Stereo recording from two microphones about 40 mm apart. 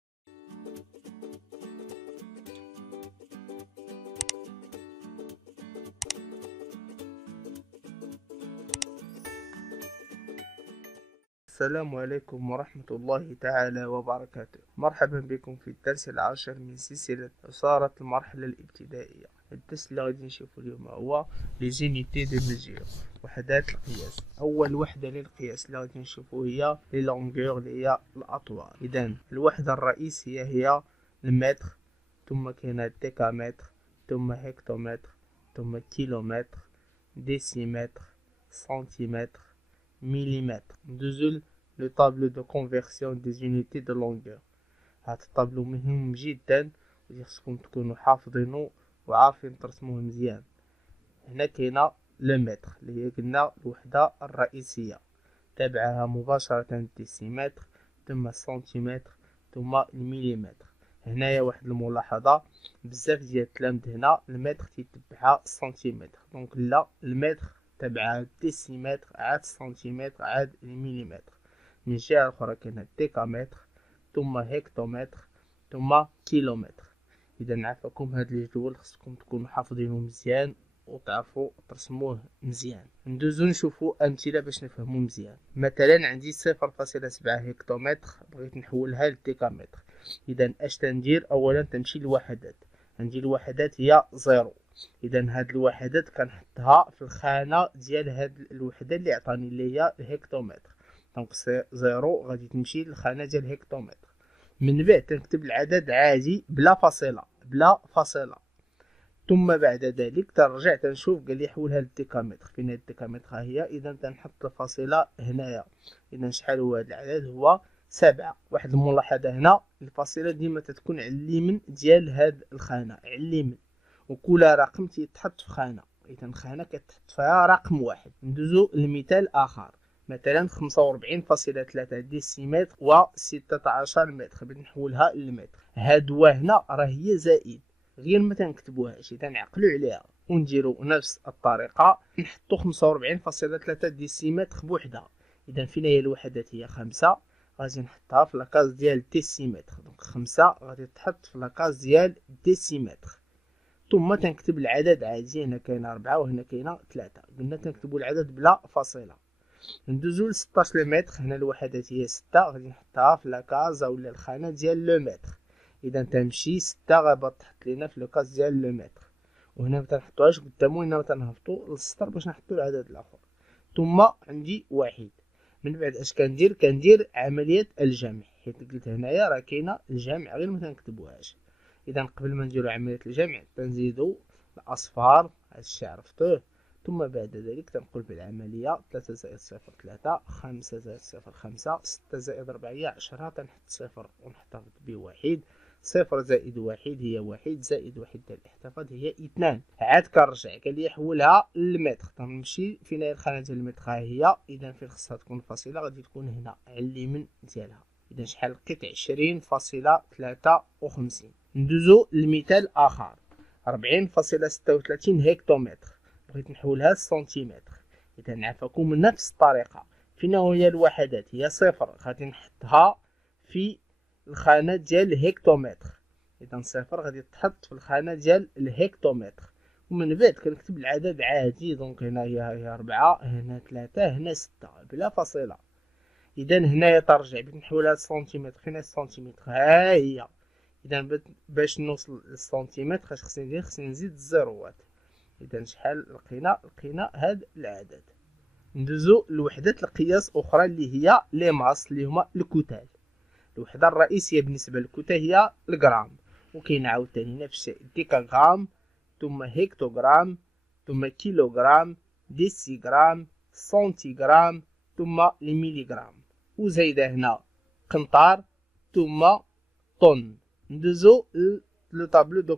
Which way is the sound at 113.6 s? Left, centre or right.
Centre.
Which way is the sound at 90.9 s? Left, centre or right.
Centre.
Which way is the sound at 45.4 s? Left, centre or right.
Centre.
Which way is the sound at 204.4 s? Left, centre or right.
Centre.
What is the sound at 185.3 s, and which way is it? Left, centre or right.
Speech, centre.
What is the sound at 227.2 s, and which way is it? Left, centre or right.
Speech, centre.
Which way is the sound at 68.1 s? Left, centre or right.
Centre.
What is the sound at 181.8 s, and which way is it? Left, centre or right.
Speech, centre.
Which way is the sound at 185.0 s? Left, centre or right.
Centre.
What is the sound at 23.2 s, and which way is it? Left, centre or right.
Speech, centre.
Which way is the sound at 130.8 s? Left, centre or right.
Centre.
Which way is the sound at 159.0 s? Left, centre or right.
Centre.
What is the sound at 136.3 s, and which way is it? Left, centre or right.
A man's voice, centre.